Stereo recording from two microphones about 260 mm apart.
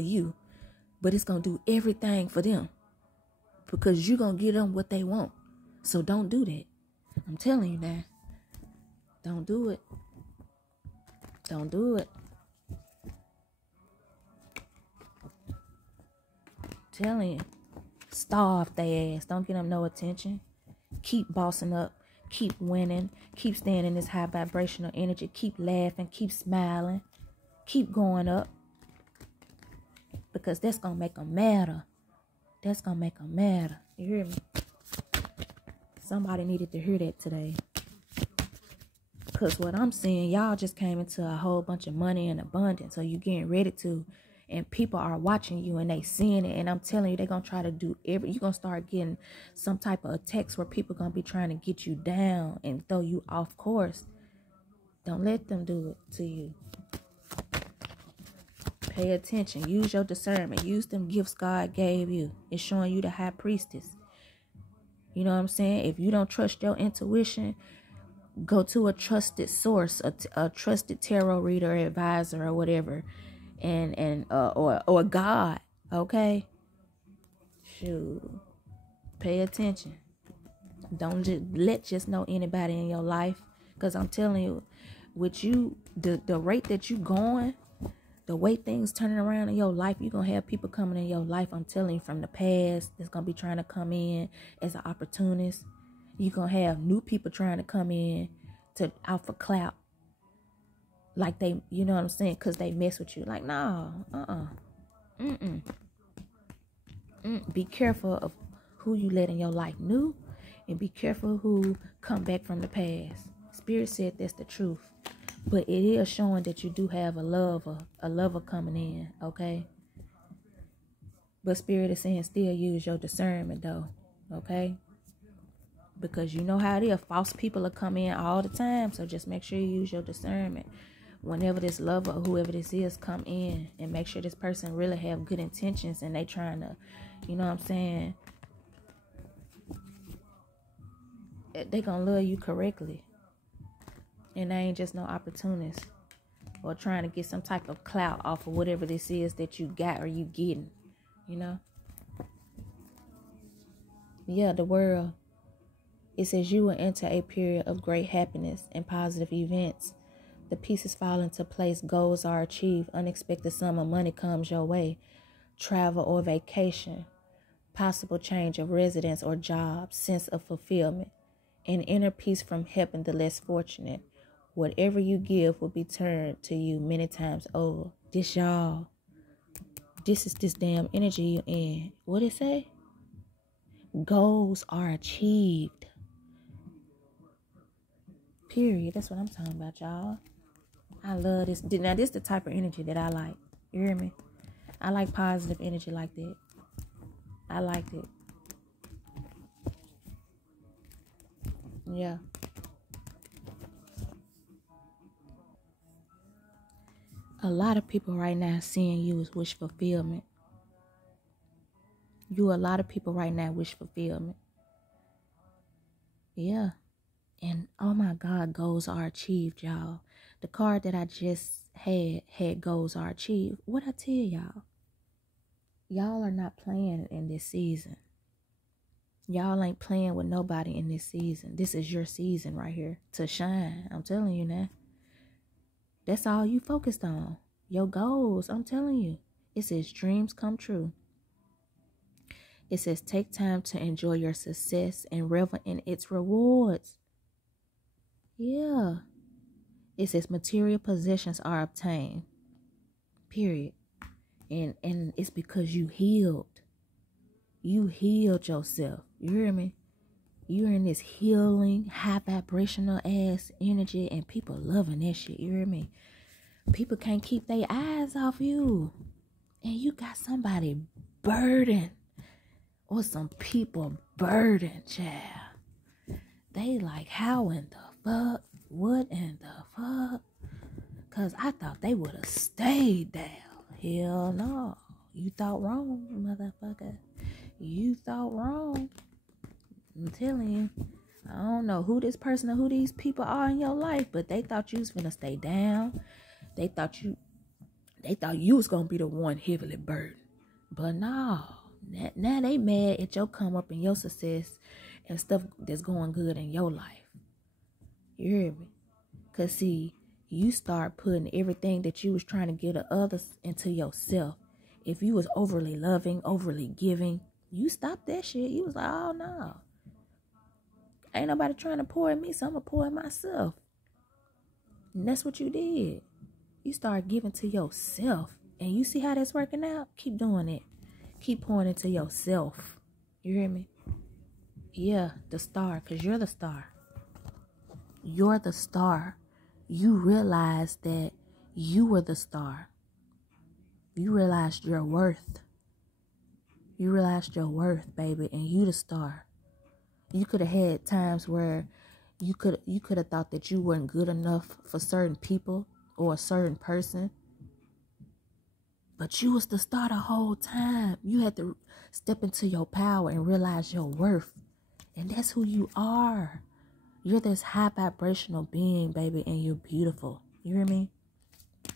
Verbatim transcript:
you, but it's going to do everything for them because you're going to give them what they want. So don't do that. I'm telling you now. Don't do it. Don't do it. I'm telling you. Starve their ass. Don't give them no attention. Keep bossing up. Keep winning. Keep staying in this high vibrational energy. Keep laughing. Keep smiling. Keep going up. Because that's going to make them matter. That's going to make them matter. You hear me? Somebody needed to hear that today. Because what I'm seeing, y'all just came into a whole bunch of money and abundance. So you're getting ready to. And people are watching you and they seeing it. And I'm telling you, they're going to try to do every... You're going to start getting some type of attacks where people going to be trying to get you down and throw you off course. Don't let them do it to you. Pay attention. Use your discernment. Use them gifts God gave you. It's showing you the high priestess. You know what I'm saying? If you don't trust your intuition, go to a trusted source, a, a trusted tarot reader, advisor, or whatever. And and uh, or or God, okay? Shoot, pay attention. Don't just let just know anybody in your life, because I'm telling you, with you, the the rate that you going, the way things turning around in your life, you're gonna have people coming in your life. I'm telling you, from the past, that's gonna be trying to come in as an opportunist. You're gonna have new people trying to come in to out for clout. Like they, you know what I'm saying? Because they mess with you. Like, no, uh-uh. Mm-mm. Mm. Be careful of who you let in your life new. And be careful who come back from the past. Spirit said that's the truth. But it is showing that you do have a lover, a lover coming in, okay? But Spirit is saying still use your discernment, though, okay? Because you know how it is. False people are coming in all the time. So just make sure you use your discernment. Whenever this lover or whoever this is come in, and make sure this person really have good intentions and they trying to, you know what I'm saying, they gonna love you correctly. And they ain't just no opportunist or trying to get some type of clout off of whatever this is that you got or you getting, you know. Yeah, the world. It says you will enter a period of great happiness and positive events. The pieces fall into place. Goals are achieved. Unexpected sum of money comes your way. Travel or vacation. Possible change of residence or job. Sense of fulfillment. An inner peace from helping the less fortunate. Whatever you give will be turned to you many times over. This y'all. This is this damn energy you're in. What it say? Goals are achieved. Period. That's what I'm talking about, y'all. I love this. Now, this is the type of energy that I like. You hear me? I like positive energy like that. I liked it. Yeah. A lot of people right now seeing you as wish fulfillment. You, a lot of people right now wish fulfillment. Yeah. And oh my God, goals are achieved, y'all. The card that I just had had goals are achieved. What I tell y'all? Y'all are not playing in this season. Y'all ain't playing with nobody in this season. This is your season right here to shine. I'm telling you now. That's all you focused on. Your goals, I'm telling you. It says dreams come true. It says take time to enjoy your success and revel in its rewards. Yeah. It says material possessions are obtained. Period. And and it's because you healed. You healed yourself. You hear me? You're in this healing, high vibrational ass energy, and people loving that shit. You hear me? People can't keep their eyes off you. And you got somebody burdened. Or some people burdened, child. They like, how in the fuck? What in the fuck? Because I thought they would have stayed down. Hell no. You thought wrong, motherfucker. You thought wrong. I'm telling you. I don't know who this person or who these people are in your life, but they thought you was gonna stay down. They thought you they thought you was gonna be the one heavily burdened. But no. Now, now they mad at your come up and your success and stuff that's going good in your life. You hear me? Cause see, you start putting everything that you was trying to give to others into yourself. If you was overly loving, overly giving, you stopped that shit. You was like, oh no. Ain't nobody trying to pour in me, so I'm going to pour in myself. And that's what you did. You start giving to yourself. And you see how that's working out? Keep doing it. Keep pouring into yourself. You hear me? Yeah, the star. Because you're the star. You're the star. You realize that you were the star. You realized your worth. You realized your worth, baby. And you the star. You could have had times where you could you could have thought that you weren't good enough for certain people or a certain person. But you was the star the whole time. You had to step into your power and realize your worth. And that's who you are. You're this high vibrational being, baby, and you're beautiful. You hear me?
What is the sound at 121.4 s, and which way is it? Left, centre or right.
Speech, centre.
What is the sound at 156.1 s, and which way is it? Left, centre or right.
Speech, centre.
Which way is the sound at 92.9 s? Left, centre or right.
Centre.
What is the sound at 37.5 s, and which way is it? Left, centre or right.
Shuffling cards, centre.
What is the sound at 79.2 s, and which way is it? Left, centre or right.
Speech, centre.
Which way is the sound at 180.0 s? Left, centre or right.
Left.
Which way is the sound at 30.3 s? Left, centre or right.
Centre.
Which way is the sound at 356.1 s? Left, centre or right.
Centre.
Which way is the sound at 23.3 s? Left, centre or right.
Centre.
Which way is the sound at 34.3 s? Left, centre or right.
Centre.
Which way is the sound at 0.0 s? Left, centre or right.
Centre.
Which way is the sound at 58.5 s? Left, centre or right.
Centre.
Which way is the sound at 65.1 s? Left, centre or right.
Centre.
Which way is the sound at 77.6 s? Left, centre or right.
Centre.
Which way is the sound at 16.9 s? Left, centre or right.
Centre.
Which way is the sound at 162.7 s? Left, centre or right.
Centre.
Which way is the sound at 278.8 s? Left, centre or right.
Centre.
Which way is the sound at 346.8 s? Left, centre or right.
Centre.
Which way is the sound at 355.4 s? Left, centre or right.
Left.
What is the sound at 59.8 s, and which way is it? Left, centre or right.
A woman's voice, centre.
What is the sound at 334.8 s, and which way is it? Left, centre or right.
Speech, centre.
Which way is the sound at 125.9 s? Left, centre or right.
Centre.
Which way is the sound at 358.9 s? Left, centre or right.
Centre.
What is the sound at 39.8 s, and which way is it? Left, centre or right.
Speech, centre.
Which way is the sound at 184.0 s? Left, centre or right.
Left.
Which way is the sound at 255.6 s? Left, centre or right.
Centre.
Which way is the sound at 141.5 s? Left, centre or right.
Centre.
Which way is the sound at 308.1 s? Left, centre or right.
Centre.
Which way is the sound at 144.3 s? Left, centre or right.
Centre.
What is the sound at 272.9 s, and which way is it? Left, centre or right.
Speech, centre.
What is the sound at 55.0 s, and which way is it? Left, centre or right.
A woman's voice, centre.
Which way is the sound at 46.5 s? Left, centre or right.
Centre.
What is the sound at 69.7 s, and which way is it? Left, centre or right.
Speech, centre.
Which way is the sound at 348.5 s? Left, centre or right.
Centre.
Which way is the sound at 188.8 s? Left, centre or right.
Centre.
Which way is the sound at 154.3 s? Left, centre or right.
Centre.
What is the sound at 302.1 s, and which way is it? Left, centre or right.
Speech, centre.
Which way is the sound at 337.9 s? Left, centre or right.
Centre.